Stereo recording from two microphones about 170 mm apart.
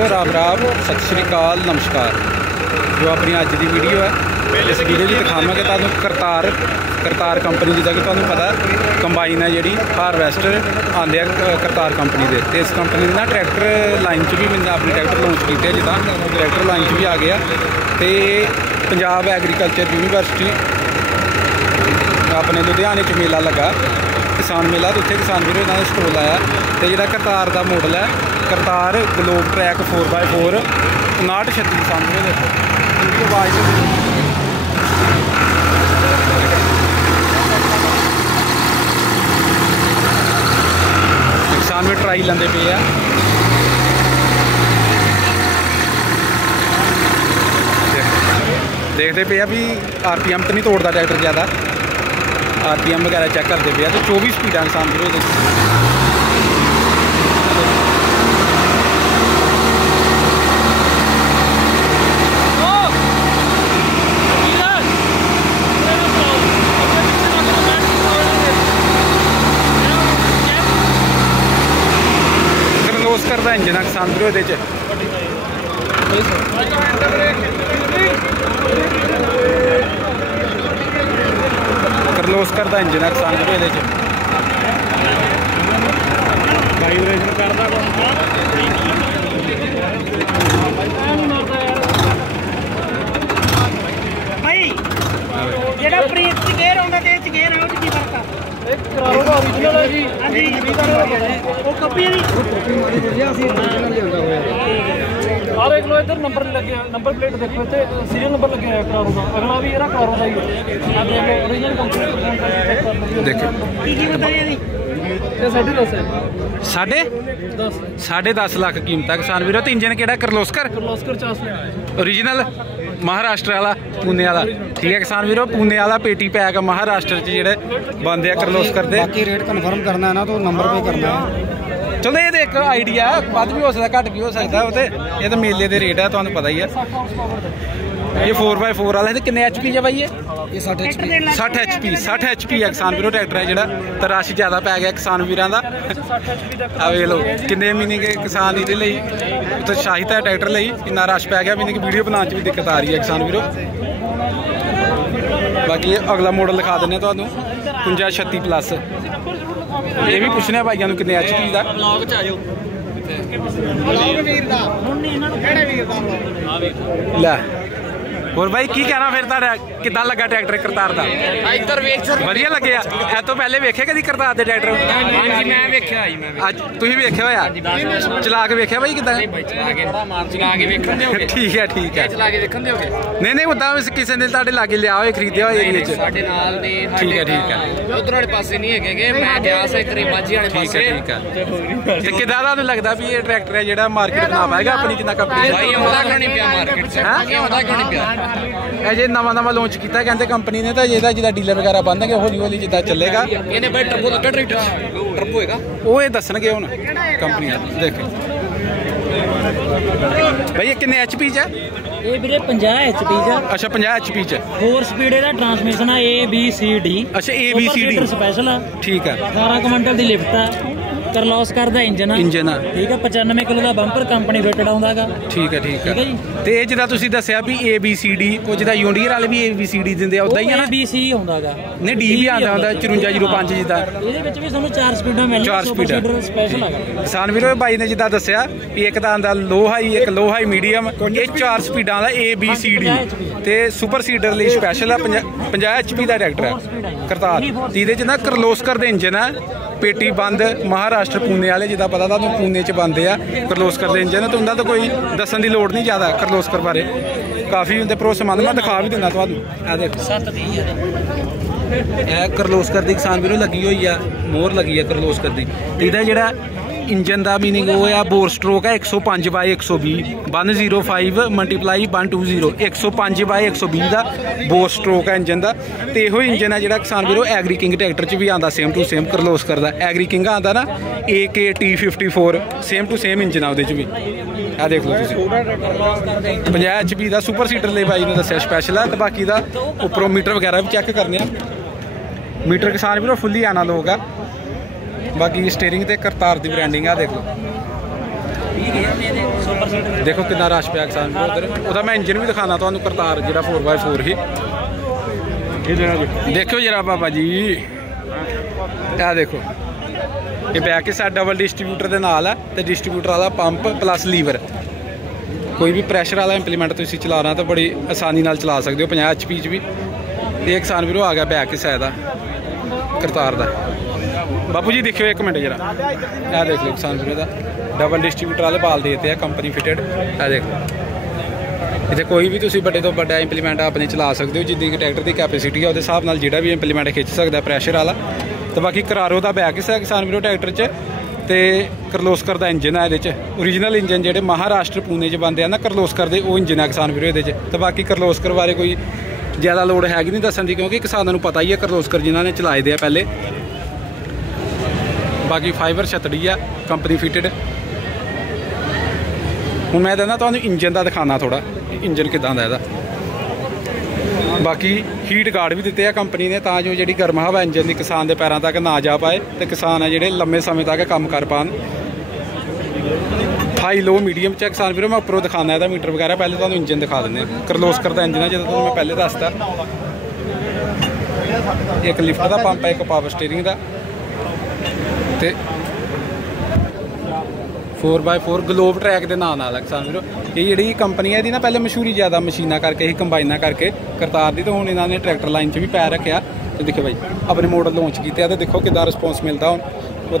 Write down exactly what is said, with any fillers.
राम राम सत श्री अकाल नमस्कार। जो अपनी अज की वीडियो है इस वीडियो में दिखावांगे तुहानूं करतार करतार कंपनी जिदा कि तुहानूं पता कंबाइन है जी हारवैस्टर आंदे करतार कंपनी के। तो इस कंपनी ने ना ट्रैक्टर लाइन च भी मैंने अपने ट्रैक्टर लॉन्च किए जिदा ट्रैक्टर लाइन च भी आ गया। तो पंजाब एग्रीकल्चर यूनीवर्सिटी अपने लुधियाने च मेला लगा किसान मेला, तो उत्थे किसान वीरों इन्होंने स्टॉल आया। तो जिहड़ा करतार का मॉडल है Kartar globe track four by four उनाहठ छत्ती सामने देखो उनकी आवाज़ किसान में ट्राई लेंदे पे है। देखते पे भी आर पी एम तो नहीं तोड़ता ट्रैक्टर ज़्यादा, आर पी एम वगैरह चेक करते पे। तो चौबीस स्पीडा किसान वीरों करता इंजन है किसान वीरों ये करलोस करता इंजन है किसान वीरों ये वाइब्रेशन करता भाई जेड़ा प्रीत च गेयर आउंदा ते च गेयर है की फर्क है? ओरिजिनल है जी हां जी वो कॉपी है सारे किलो इधर नंबर लगे नंबर प्लेट देखो इतने सीरियल नंबर लगे है करारो का। अगला भी ये करारो का ही है ओरिजिनल कंपनी देखो साढ़े दस है साढ़े दस साढ़े दस लाख कीमत है किसान वीरों। तो इंजन केड़ा करलोस्कर करलोस्कर ओरिजिनल महाराष्ट्र वाला पुणे वाला ठीक है किसान वीरों। पुणे वाला पेटी पैक महाराष्ट्र जो बनते हैं करलोस्कर दे। बाकी रेट कन्फर्म करना है ना तो नंबर पे करना है। चलो ये तो एक आइडिया है, वध भी हो सकता घट भी हो सकता है। ये तो मेले के रेट है तुहानूं पता ही है। ये फोर बाय फोर वाला कितने एच पी है भाई? ये सठ एच पी सठ एच पी सठ एच पी है किसान वीरों ट्रैक्टर है जो। तो रश ज़्यादा पै गया किसान वीरों का। वे लो किन्ने महीने के किसान ये उत्साहित है ट्रैक्टर लिए इन्ना रश पै गया भी वीडियो बनाने भी दिक्कत आ रही है किसान वीरों। बाकी अगला मॉडल दिखा दें तुहानूं उनंजा छत्ती प्लस। ये भी पूछने भाइयों को कितने एच पी का लै और भाई की कहना फिर तारा कितना लगा ट्रैक्टर करतार का? वधिया लगे ए तो पहले वेखे कभी करतार के ट्रैक्टर? अज तुसीं वेख्या होया चला के वेख्या भाई किदा? ठीक है ठीक है नहीं नहीं उदा किसी ने तुहाडे लागे लिया हो खरीदया हो एरिया च? ठीक है ठीक है उधर वाले पासे नहीं है मैं गया सा इधर माझी वाले पासे। ठीक है ते किदा तुहानूं लगदा भी ये ट्रैक्टर है जेड़ा मार्केट बना पाएगा अपनी जिन्ना कंपनी भाई आउंदा क्यों नहीं पिया मार्केट च? आउंदा क्यों नहीं पिया? अजे नवा नवा लॉन्च किया कहते कंपनी ने तो जिदा जिदा डीलर वगैरह बंद है हौली हौली जिदा चलेगा। वो ये दसणगे हुण कंपनी देख भाई ये कितने एच पी च है? ਇਹ ਵੀਰੇ ਪੰਜਾਹ ਐਚ ਪੀ ਚ। ਅੱਛਾ ਪੰਜਾਹ ਐਚ ਪੀ ਚ। फोर स्पीड ਇਹਦਾ ट्रांसमिशन ਆ ए बी सी डी। ਅੱਛਾ A B C D special ਆ। ਠੀਕ ਹੈ। अठारह क्विंटल ਦੀ ਲਿਫਟ ਆ। ਕਰਲੋਸਕਰ ਦਾ ਇੰਜਨ ਆ। ਇੰਜਨ ਆ। ਠੀਕ ਹੈ। पचानवे किलो ਦਾ ਬੰਪਰ ਕੰਪਨੀ ਫਿੱਟਡ ਆਉਂਦਾਗਾ। ਠੀਕ ਹੈ ਠੀਕ ਹੈ ਜੀ। ਤੇ ਇਹ ਜਿਹਦਾ ਤੁਸੀਂ ਦੱਸਿਆ ਵੀ ए बी सी डी ਉਹ ਜਿਹਦਾ ਯੂਨੀਅਰ ਵਾਲੇ ਵੀ ए बी सी डी ਦਿੰਦੇ ਆ ਉਦਾਂ ਹੀ ਆ ਨਾ। A B C ਆਉਂਦਾਗਾ। ਨਹੀਂ ਡੀ ਵੀ ਆਉਂਦਾ ਹੁੰਦਾ ਚੁਰੰਜਾ ਜ਼ੀਰੋ ਪੰਜ ਜਿੱਦਾਂ। ਇਹਦੇ ਵਿੱਚ ਵੀ ਤੁਹਾਨੂੰ ਚਾਰ ਸਪੀਡਾਂ ਮਿਲਣੀਆਂ। ਚਾਰ ਸਪੀਡਾਂ ਸਪੈਸ਼ਲ ਹੈਗਾ। ਕਿਸਾਨ ਵੀਰੋ ਬਾਈ ਨੇ ਜਿੱਦਾਂ ਦੱਸਿਆ ਵੀ ਇੱਕ ਤਾਂ ਆਉਂਦਾ ਲੋ ਹਾਈ ਇੱਕ ਲੋ ਹਾਈ ਮੀਡੀਅਮ ਇਹ ਚਾਰ ਸਪੀਡਾਂ ਦਾ ए बी सी डी ਤੇ ਸੁਪਰ ਸੀਡਰ ਲਈ ਸਪੈਸ਼ਲ ਆ। ਪੰਜਾਹ ਐਚ ਪੀ ਦਾ ਟਰੈਕਟਰ ਹੈ ਕਰਤਾਰ। ਜਿਹਦੇ ਚ ਨਾ ਕਰਲੋਸਕਰ ਦੇ ਇੰਜਨ ਆ। पेटी बंद महाराष्ट्र पूने वाले जिदा पता था पूने च बनते हैं करलोस्कर के इंजन तो उन्होंने तो कोई दसन की लोड़ नहीं ज़्यादा करलोस्कर बारे काफ़ी उनके भरोसेमंद मैं दिखा भी दिना तुहानू। ए करलोस्कर की किसान वीरों लगी हुई है मोहर लगी है करलोस्कर की। इहदा जिहड़ा इंजन का मीनिंग वो है बोर स्ट्रोक है एक सौ पाँच बाई एक सौ भी one zero five multiply one two zero एक सौ पाँच बाई एक सौ भी का बोर स्ट्रोक है इंजन का। तो यो इंजन है जो किसान वीरों एग्री किंग ट्रैक्टर च भी आता सेम टू सेम करलोस्कर का। एग्री किंग आता ना ए के T fifty four same to same engine है वो भी। आ देख लो पंजाह एच पी का सुपर सीटर ले भाई ने दसिया स्पैशल है। तो बाकी का उपरों मीटर वगैरह भी चैक करने मीटर किसान वीरों फुली एनालॉग है। बाकी स्टेयरिंग ते करतार दी ब्रांडिंग आ देखो देखो कितना रश पिया किसान उधर उदा मैं इंजन भी दिखाना तुहानू करतार जिहड़ा फोर बाई फोर ही देखो जरा बाबा जी आ देखो ये बैक के साइड डबल डिस्ट्रीब्यूटर दे नाल है ते डिस्ट्रीब्यूटर वाला पंप प्लस लीवर कोई भी प्रैशर वाला इंप्लीमेंट तुसीं चलाना तो बड़ी आसानी नाल चला सकते हो। पचास एच पी च भी ये किसान वीरों आ गया बैक के साइड का करतार का। बापू जी देखियो एक मिनट जरा ए देख लो किसान वीरों का डबल डिस्ट्रीब्यूटर वाले बाल देते हैं कंपनी फिटेड। ए देख लो इतने कोई भी तुम बड़े तो बड़ा इंप्लीमेंट अपने चला सकते हो जिद्दी ट्रैक्टर की कैपेसिटी है उस हिसाब नाल जिहड़ा भी इंप्लीमेंट खिंच सकता है प्रैशर वाला। तो बाकी करारो का बैक हिस्सा किसान वीरों ट्रैक्टर च तो करलोस्कर का इंजन है ये ओरिजिनल इंजन जोड़े महाराष्ट्र पूने च बनते हैं ना करलोस्कर के वो इंजन है किसान वीरों ये। तो बाकी करलोस्कर बारे कोई ज़्यादा लोड़ हैगी नहीं दसन की क्योंकि किसानों को पता ही है करलोस्कर जिन्होंने चलाए दे पहले। बाकी फाइबर छतड़ी है कंपनी फिटेड। हूँ मैं देना तो इंजन का दिखाना थोड़ा इंजन किदा दा। बाकी हीट गार्ड भी दिते हैं कंपनी ने तां जो जी गर्म हवा इंजन की किसान के पैरों तक ना जा पाए तो किसान है जोड़े लंबे समय तक काम कर पान। हाई लो मीडियम च किसान फिर मैं उपरों दिखाना है मीटर वगैरह पहले तो इंजन दिखा दें। करलोस्कर का इंजन है जो तो मैं पहले दसता एक लिफ्ट का पंप है एक पावर स्टेयरिंग का ते four by four globe track के नाम नाल किसान वीरों ये जी कंपनी है ना पहले मशहूरी ज़्यादा मशीना करके ही कंबाइना करके करतार दी तो हूँ इन्होंने ट्रैक्टर लाइन च भी पैर रखा। तो देखो भाई अपने मॉडल लॉन्च किया तो देखो कितना रिस्पॉन्स मिलता हूँ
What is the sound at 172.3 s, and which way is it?
A man's voice, 5° left (ahead or behind).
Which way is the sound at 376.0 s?
10° left (ahead or behind).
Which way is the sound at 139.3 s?
30° left (ahead or behind).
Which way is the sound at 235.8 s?
45° right (ahead or behind).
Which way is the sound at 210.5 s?
25° left (ahead or behind).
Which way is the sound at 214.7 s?
45° right (ahead or behind).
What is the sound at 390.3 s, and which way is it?
Speech, 15° left (ahead or behind).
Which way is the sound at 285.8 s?
90° left.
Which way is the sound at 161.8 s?
60° left (ahead or behind).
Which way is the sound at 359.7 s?
15° left (ahead or behind).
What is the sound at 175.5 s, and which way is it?
A man's voice, 75° left (ahead or behind).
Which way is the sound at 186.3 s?
80° left.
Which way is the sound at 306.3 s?
20° left (ahead or behind).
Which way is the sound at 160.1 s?
Centre (ahead or behind).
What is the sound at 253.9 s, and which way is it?
A man's voice, centre (ahead or behind).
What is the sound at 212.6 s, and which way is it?
A man's voice, 45° right (ahead or behind).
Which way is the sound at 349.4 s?
5° left (ahead or behind).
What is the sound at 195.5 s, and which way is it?
Speech, 65° left (ahead or behind).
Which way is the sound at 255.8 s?
20° left (ahead or behind).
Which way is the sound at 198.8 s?
20° left (ahead or behind).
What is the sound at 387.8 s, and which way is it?
Speech, 5° left (ahead or behind).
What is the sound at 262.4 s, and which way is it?
Speech, 15° left (ahead or behind).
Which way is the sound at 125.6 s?
20° left (ahead or behind).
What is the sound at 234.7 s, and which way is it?
A man's voice, 45° right (ahead or behind).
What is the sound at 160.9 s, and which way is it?
Speech, 20° left (ahead or behind).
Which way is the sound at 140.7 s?
70° left (ahead or behind).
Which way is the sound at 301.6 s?
Centre (ahead or behind).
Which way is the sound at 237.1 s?
15° left (ahead or behind).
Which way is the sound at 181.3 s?
10° left (ahead or behind).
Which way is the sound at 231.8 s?
5° right (ahead or behind).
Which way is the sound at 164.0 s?
60° left (ahead or behind).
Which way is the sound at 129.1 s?
60° left (ahead or behind).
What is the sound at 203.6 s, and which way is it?
Speech, 85° left.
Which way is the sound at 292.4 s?
20° left (ahead or behind).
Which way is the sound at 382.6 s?
10° left (ahead or behind).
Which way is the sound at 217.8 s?
45° right (ahead or behind).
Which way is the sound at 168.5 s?
5° left (ahead or behind).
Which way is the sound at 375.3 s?
5° right (ahead or behind).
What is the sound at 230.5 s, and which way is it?
A man's voice, 45° right (ahead or behind).